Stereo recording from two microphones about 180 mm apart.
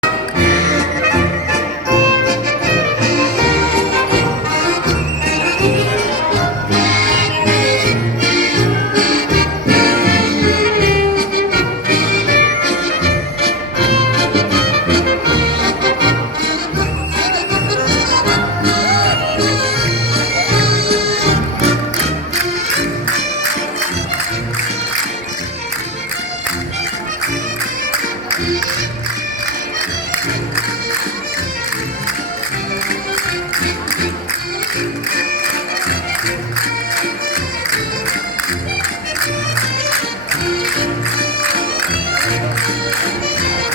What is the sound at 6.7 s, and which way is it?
Music, 45° right (ahead or behind).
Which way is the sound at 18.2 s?
30° right (ahead or behind).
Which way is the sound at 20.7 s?
35° right (ahead or behind).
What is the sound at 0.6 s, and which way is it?
Accordion, 20° right (ahead or behind).